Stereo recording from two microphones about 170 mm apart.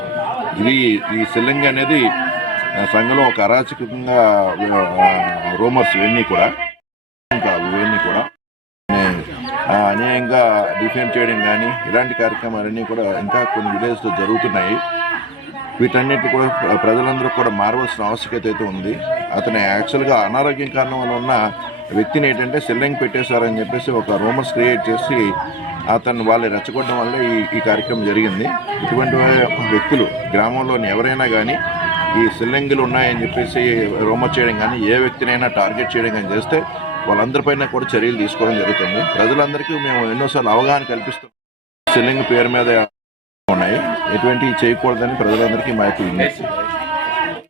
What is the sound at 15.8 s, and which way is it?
Speech, 30° left (ahead or behind).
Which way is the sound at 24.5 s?
30° left (ahead or behind).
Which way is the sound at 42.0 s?
35° left (ahead or behind).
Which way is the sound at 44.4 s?
30° left (ahead or behind).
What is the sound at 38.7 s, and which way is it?
Speech, 90° left.